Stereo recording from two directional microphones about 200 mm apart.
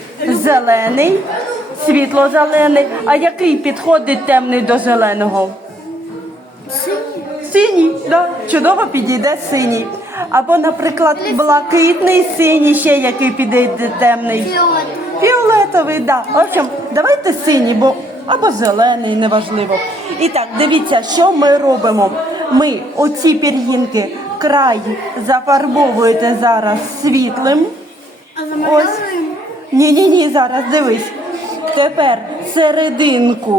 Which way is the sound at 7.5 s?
5° right (ahead or behind).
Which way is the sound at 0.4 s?
10° right (ahead or behind).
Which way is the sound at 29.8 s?
20° right (ahead or behind).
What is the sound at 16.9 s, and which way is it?
A woman's voice, 15° right (ahead or behind).